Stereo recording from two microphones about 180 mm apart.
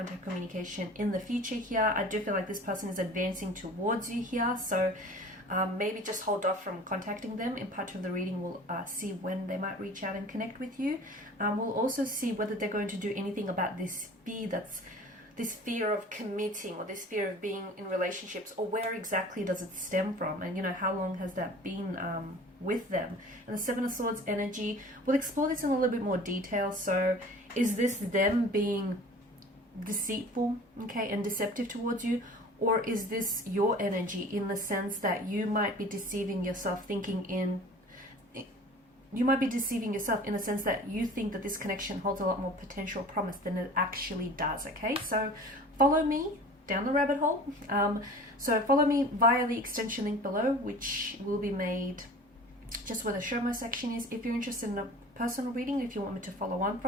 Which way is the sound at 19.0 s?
45° right (ahead or behind).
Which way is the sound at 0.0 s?
45° right (ahead or behind).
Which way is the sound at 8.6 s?
45° right (ahead or behind).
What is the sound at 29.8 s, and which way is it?
A woman's voice, 50° right (ahead or behind).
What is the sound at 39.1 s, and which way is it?
A woman's voice, 50° right (ahead or behind).